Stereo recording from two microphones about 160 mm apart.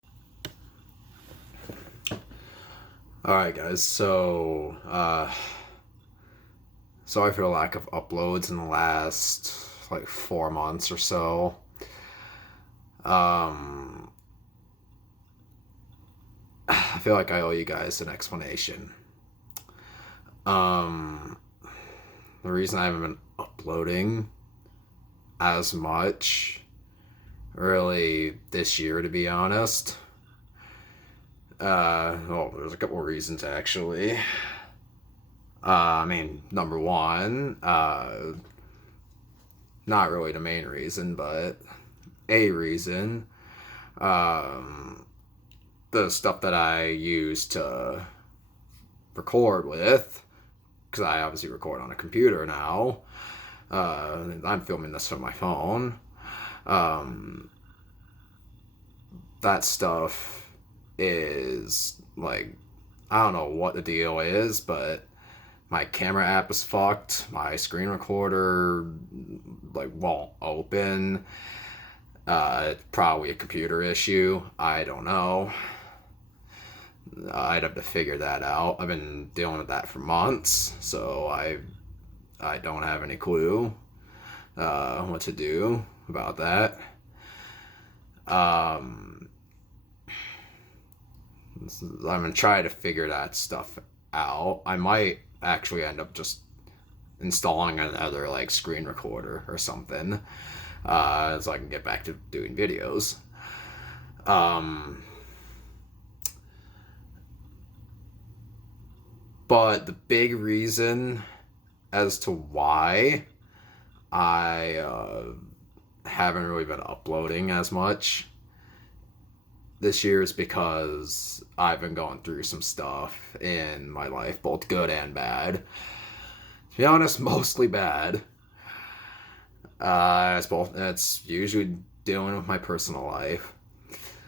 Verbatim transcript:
All right, guys. So, uh, sorry for the lack of uploads in the last like four months or so. Um, I feel like I owe you guys an explanation. Um, the reason I haven't been uploading as much, really, this year, to be honest. Uh, well, there's a couple of reasons, actually. Uh, I mean, number one, uh, not really the main reason, but a reason, um, the stuff that I use to record with, because I obviously record on a computer now, uh, I'm filming this from my phone, um, that stuff is, like, I don't know what the deal is, but my camera app is fucked, my screen recorder, like, won't open, uh, probably a computer issue, I don't know, I'd have to figure that out. I've been dealing with that for months, so I, I don't have any clue, uh, what to do about that. Um... I'm going to try to figure that stuff out. I might actually end up just installing another, like, screen recorder or something, uh, so I can get back to doing videos. Um, but the big reason as to why I uh, haven't really been uploading as much this year is because I've been going through some stuff in my life, both good and bad. To be honest, mostly bad. Uh, it's both. It's usually dealing with my personal life.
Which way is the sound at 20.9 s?
15° left (ahead or behind).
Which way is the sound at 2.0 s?
15° left (ahead or behind).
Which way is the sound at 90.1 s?
15° left (ahead or behind).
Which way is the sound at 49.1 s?
15° left (ahead or behind).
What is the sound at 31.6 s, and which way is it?
Speech, 15° left (ahead or behind).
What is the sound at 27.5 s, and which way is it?
Speech, 20° left (ahead or behind).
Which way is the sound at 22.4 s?
15° left (ahead or behind).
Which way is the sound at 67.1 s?
15° left (ahead or behind).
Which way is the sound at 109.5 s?
15° left (ahead or behind).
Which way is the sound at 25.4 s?
15° left (ahead or behind).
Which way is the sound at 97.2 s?
15° left (ahead or behind).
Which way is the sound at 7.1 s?
20° left (ahead or behind).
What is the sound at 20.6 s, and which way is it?
Speech, 15° left (ahead or behind).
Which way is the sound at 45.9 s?
15° left (ahead or behind).